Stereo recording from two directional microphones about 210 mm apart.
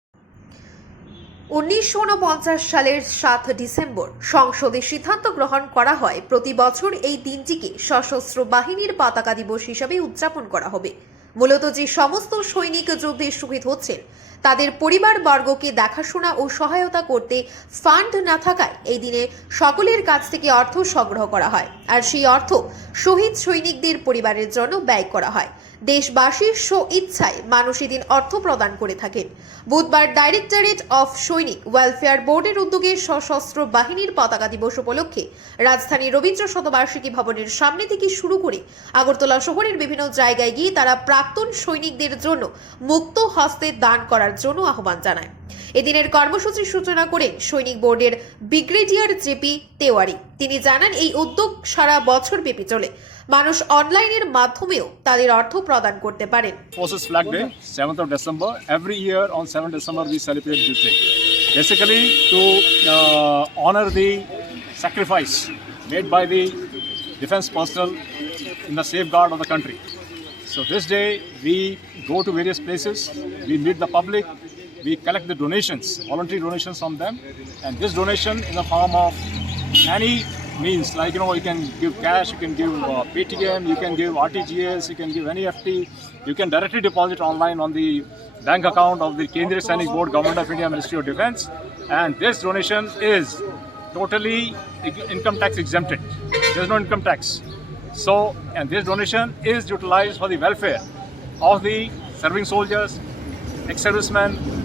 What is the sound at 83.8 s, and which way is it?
Speech, 20° right (ahead or behind).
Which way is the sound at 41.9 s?
20° right (ahead or behind).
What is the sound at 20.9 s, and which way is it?
A woman's voice, 20° right (ahead or behind).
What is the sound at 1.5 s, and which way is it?
A woman's voice, 10° right (ahead or behind).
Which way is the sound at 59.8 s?
Centre (ahead or behind).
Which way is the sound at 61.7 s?
25° right (ahead or behind).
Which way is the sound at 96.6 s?
Centre (ahead or behind).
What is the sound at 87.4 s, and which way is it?
Speech, 5° right (ahead or behind).